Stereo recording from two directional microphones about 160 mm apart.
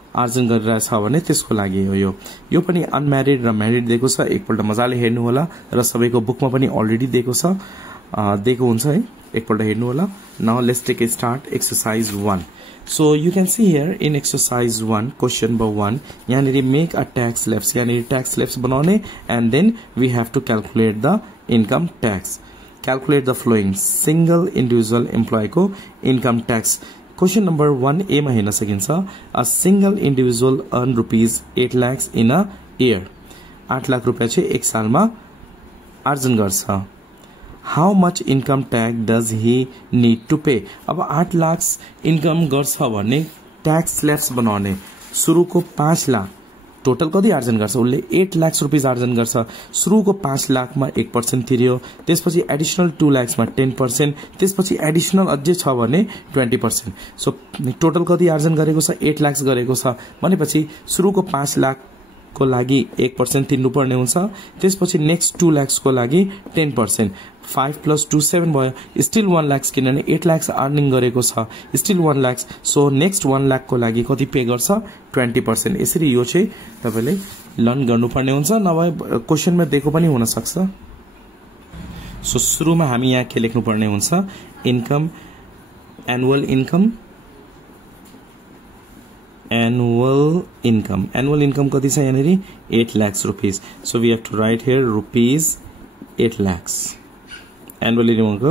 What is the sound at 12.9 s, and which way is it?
Speech, 40° right (ahead or behind).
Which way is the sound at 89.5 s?
40° right (ahead or behind).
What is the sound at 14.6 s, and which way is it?
Speech, 20° right (ahead or behind).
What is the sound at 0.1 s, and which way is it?
Speech, 35° right (ahead or behind).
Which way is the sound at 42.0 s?
45° right (ahead or behind).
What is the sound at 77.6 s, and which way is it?
Speech, 40° right (ahead or behind).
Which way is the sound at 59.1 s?
25° right (ahead or behind).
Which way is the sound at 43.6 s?
20° right (ahead or behind).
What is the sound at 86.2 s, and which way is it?
Speech, 65° right (ahead or behind).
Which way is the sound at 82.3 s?
45° right (ahead or behind).